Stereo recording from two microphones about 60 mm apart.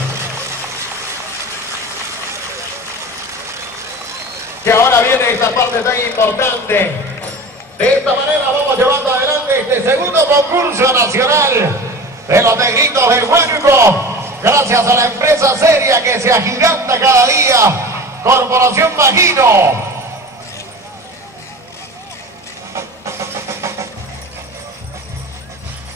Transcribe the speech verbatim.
Y ahora viene esa parte tan importante. De esta manera vamos llevando adelante este segundo concurso nacional de los negritos de Huánuco. Gracias a la empresa seria que se agiganta cada día, Corporación Magino.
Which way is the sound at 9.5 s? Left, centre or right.
Right.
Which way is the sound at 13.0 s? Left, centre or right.
Right.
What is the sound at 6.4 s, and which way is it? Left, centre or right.
A man's voice, left.